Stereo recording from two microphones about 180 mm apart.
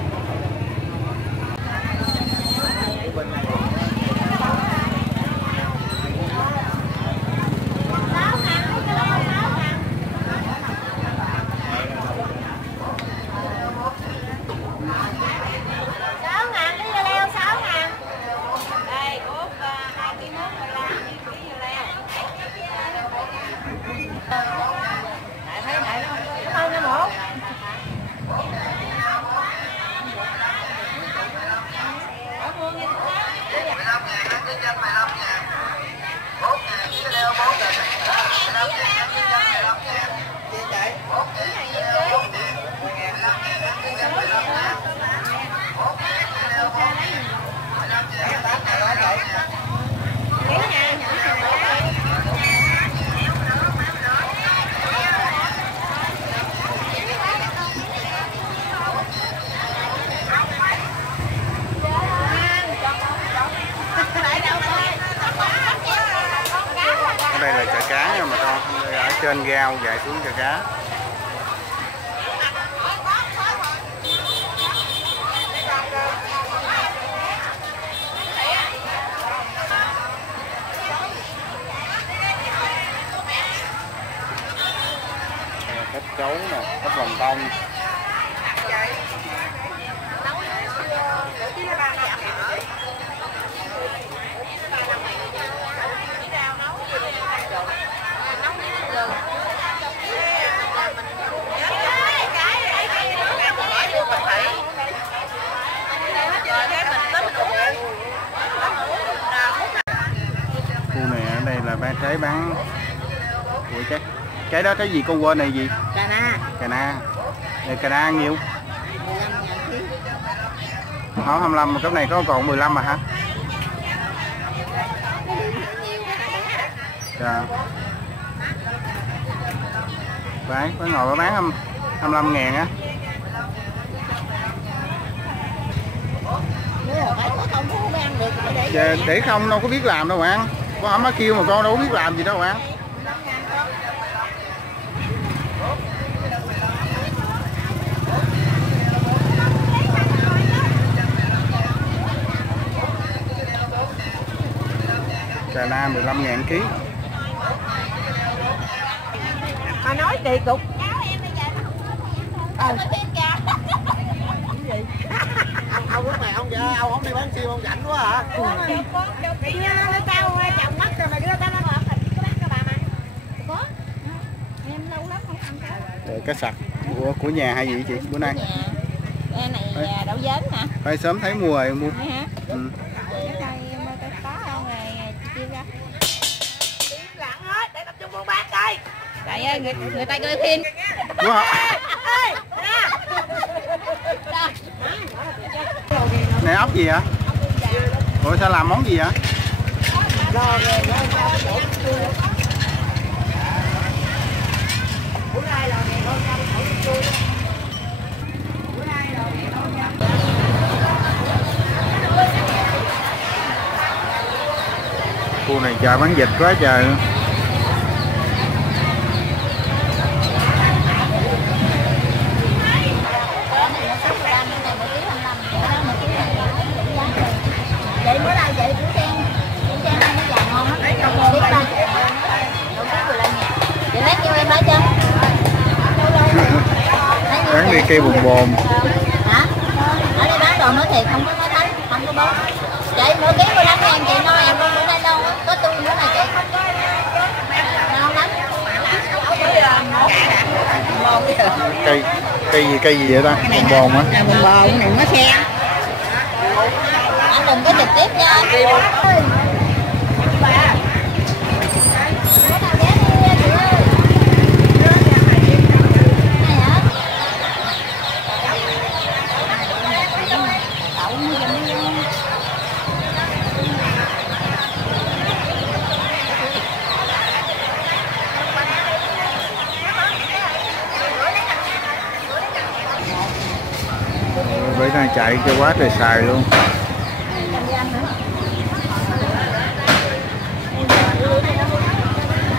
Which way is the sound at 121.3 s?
Centre (ahead or behind).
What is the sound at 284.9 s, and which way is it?
Speech, 10° left (ahead or behind).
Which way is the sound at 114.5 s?
5° left (ahead or behind).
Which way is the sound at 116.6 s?
Centre (ahead or behind).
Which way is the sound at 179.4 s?
20° right (ahead or behind).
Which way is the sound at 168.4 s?
30° left (ahead or behind).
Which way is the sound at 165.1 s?
15° left (ahead or behind).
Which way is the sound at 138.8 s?
5° left (ahead or behind).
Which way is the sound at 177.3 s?
Centre (ahead or behind).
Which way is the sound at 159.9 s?
5° left (ahead or behind).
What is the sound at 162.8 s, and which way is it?
Vehicle, 20° left (ahead or behind).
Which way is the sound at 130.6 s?
Centre (ahead or behind).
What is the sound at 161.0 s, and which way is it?
Vehicle, 10° left (ahead or behind).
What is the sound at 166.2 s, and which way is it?
Speech, 25° right (ahead or behind).